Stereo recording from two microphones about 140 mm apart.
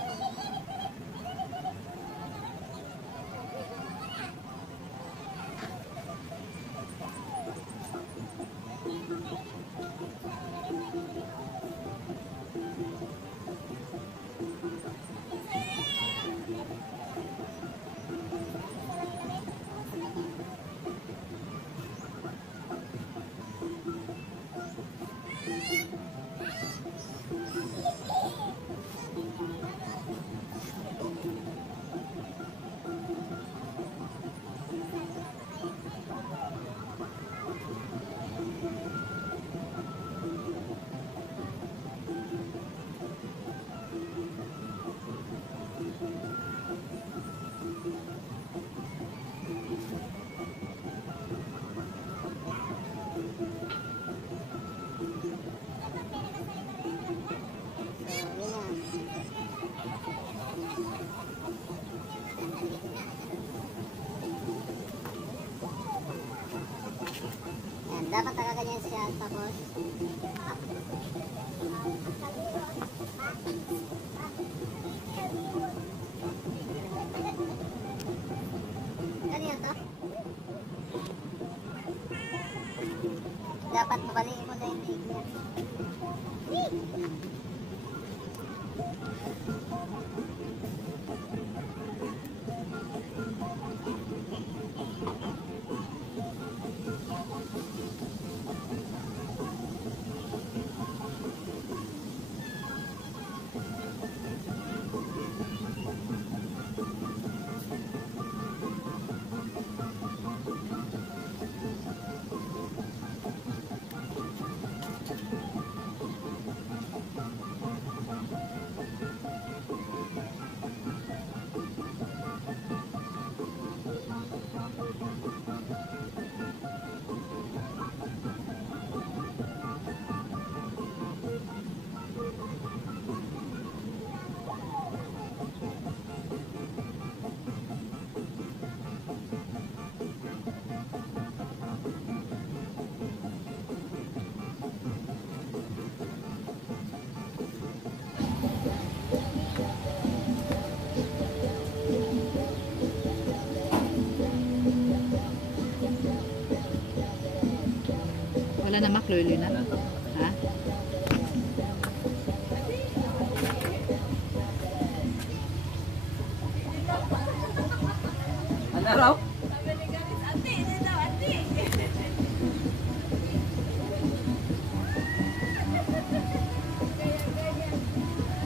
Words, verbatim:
Dapat nakaganyan siya, tapos ganyan to. Dapat mabaliin mo na yung leg niya. Wala na maklolo na. Ha? Ano raw? Ate, ito daw, ate.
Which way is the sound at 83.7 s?
10° right (ahead or behind).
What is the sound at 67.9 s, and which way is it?
Speech, 15° right (ahead or behind).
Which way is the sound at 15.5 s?
35° right (ahead or behind).